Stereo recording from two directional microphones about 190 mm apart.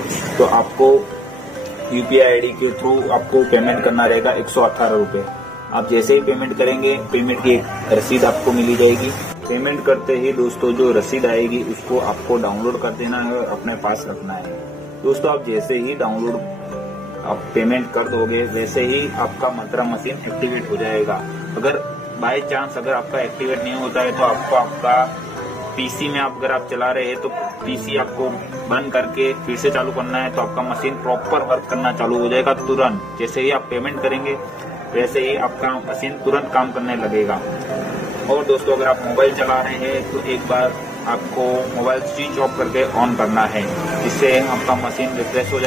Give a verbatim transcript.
तो आपको UPI ID के थ्रू आपको पेमेंट करना रहेगा एक सौ अठारह रूपये। आप जैसे ही पेमेंट करेंगे पेमेंट की एक रसीद आपको मिली जाएगी। पेमेंट करते ही दोस्तों जो रसीद आएगी उसको आपको डाउनलोड कर देना है और अपने पास रखना है। दोस्तों आप जैसे ही डाउनलोड आप पेमेंट कर दोगे वैसे ही आपका मंत्रा मशीन एक्टिवेट हो जाएगा। अगर बाय चांस अगर आपका एक्टिवेट नहीं होता है तो आपको आपका पीसी में आप अगर आप चला रहे हैं तो पीसी आपको बंद करके फिर से चालू करना है, तो आपका मशीन प्रॉपर वर्क करना चालू हो जाएगा तुरंत। जैसे ही आप पेमेंट करेंगे वैसे ही आपका मशीन तुरंत काम करने लगेगा। और दोस्तों अगर आप मोबाइल चला रहे हैं तो एक बार आपको मोबाइल स्विच ऑफ करके ऑन करना है, जिससे आपका मशीन रिफ्रेश हो जाए।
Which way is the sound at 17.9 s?
20° left (ahead or behind).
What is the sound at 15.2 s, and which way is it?
Speech, 15° right (ahead or behind).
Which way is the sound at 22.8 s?
Centre (ahead or behind).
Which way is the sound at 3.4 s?
20° left (ahead or behind).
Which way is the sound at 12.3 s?
15° left (ahead or behind).